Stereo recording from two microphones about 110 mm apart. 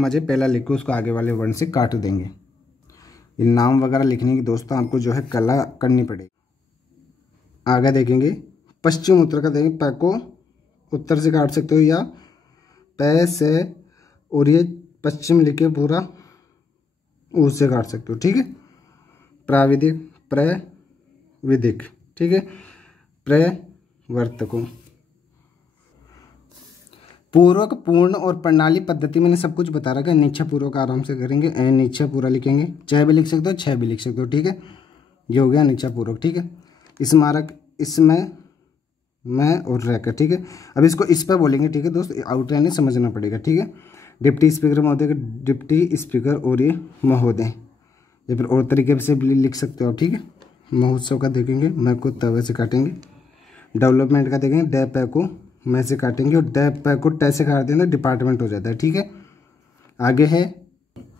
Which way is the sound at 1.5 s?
30° left (ahead or behind).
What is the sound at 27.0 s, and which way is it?
Speech, 45° left (ahead or behind).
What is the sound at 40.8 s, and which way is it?
Speech, 30° left (ahead or behind).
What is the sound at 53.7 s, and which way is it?
Speech, 25° left (ahead or behind).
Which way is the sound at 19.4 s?
15° left (ahead or behind).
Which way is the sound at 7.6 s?
40° left (ahead or behind).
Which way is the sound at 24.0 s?
5° left (ahead or behind).